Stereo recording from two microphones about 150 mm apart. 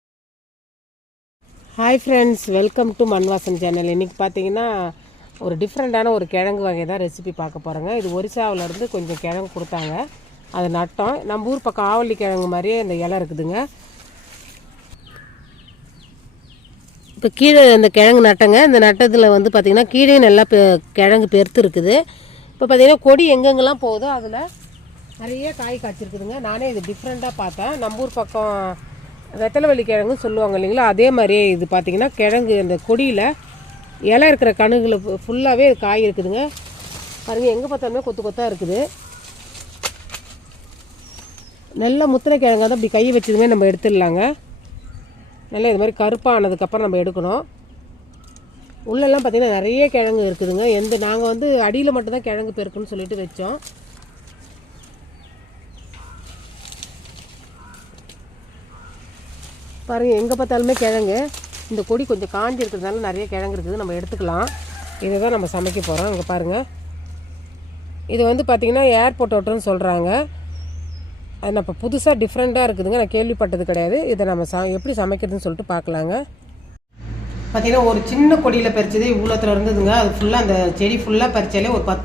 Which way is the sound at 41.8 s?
45° left (ahead or behind).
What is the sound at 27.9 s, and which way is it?
Speech, 30° left (ahead or behind).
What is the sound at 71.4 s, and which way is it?
Speech, 30° left (ahead or behind).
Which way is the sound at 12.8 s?
35° left (ahead or behind).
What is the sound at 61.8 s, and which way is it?
A woman's voice, 20° left (ahead or behind).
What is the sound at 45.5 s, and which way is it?
Speech, 35° left (ahead or behind).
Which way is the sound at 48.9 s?
35° left (ahead or behind).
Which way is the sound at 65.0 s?
40° left (ahead or behind).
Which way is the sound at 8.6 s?
30° left (ahead or behind).